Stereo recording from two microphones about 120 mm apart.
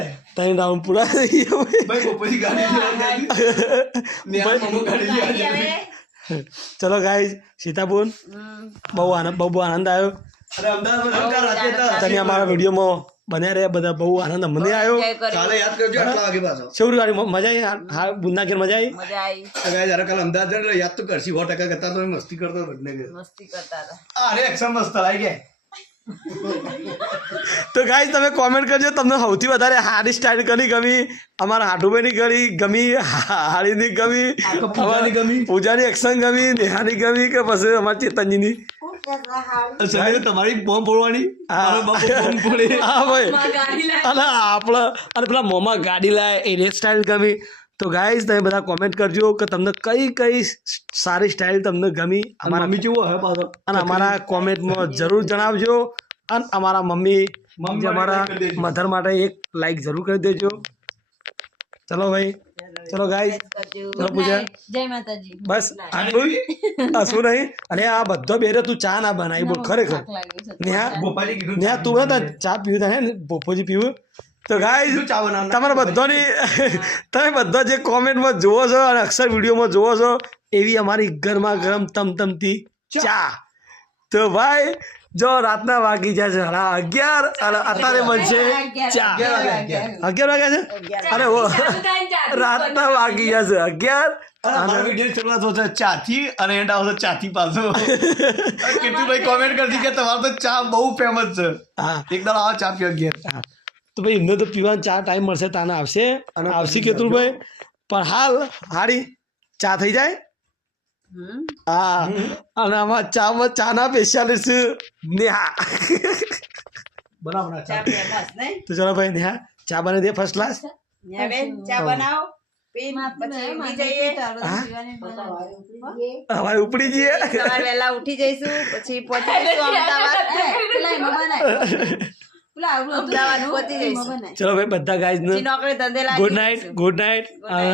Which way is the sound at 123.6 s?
20° left (ahead or behind).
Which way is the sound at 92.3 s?
20° left (ahead or behind).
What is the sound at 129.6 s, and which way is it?
Speech, 5° left (ahead or behind).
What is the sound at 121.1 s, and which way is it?
A man's voice, 90° right.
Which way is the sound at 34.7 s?
45° left (ahead or behind).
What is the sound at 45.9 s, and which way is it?
Speech, 55° left (ahead or behind).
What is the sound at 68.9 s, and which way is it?
A man's voice, 35° left (ahead or behind).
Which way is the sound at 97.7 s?
35° left (ahead or behind).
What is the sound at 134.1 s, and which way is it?
Speech, 40° left (ahead or behind).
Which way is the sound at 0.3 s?
40° left (ahead or behind).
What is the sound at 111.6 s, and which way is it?
Speech, 40° left (ahead or behind).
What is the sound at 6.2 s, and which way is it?
A man's voice, 30° left (ahead or behind).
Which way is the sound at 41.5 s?
30° left (ahead or behind).